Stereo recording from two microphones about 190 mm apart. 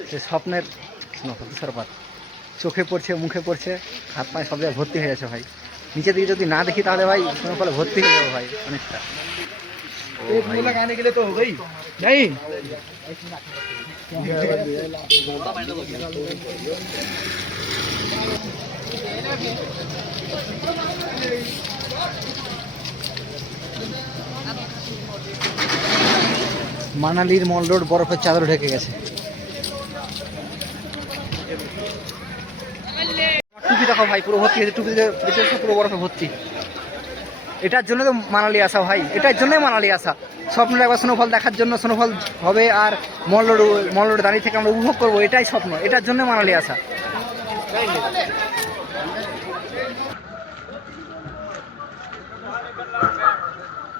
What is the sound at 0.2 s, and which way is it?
Speech, 10° right (ahead or behind).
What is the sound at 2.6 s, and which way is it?
Speech, 10° right (ahead or behind).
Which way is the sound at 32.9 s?
50° right (ahead or behind).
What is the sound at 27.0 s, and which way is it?
A man's voice, 25° right (ahead or behind).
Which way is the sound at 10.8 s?
45° right (ahead or behind).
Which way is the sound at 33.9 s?
5° right (ahead or behind).